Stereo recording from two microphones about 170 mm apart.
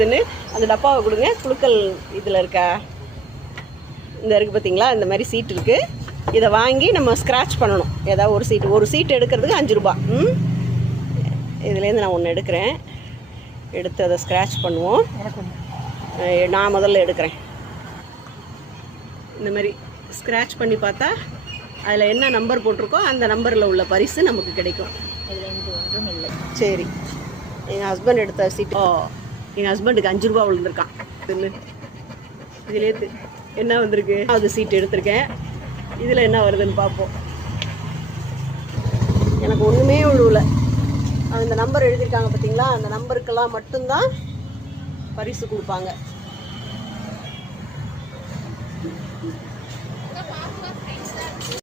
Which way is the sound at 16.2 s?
15° right (ahead or behind).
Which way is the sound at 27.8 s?
Centre (ahead or behind).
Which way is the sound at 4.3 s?
10° right (ahead or behind).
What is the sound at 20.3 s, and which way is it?
Speech, 50° right (ahead or behind).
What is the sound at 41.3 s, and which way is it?
A woman's voice, 15° right (ahead or behind).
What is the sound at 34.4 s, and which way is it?
Speech, 45° right (ahead or behind).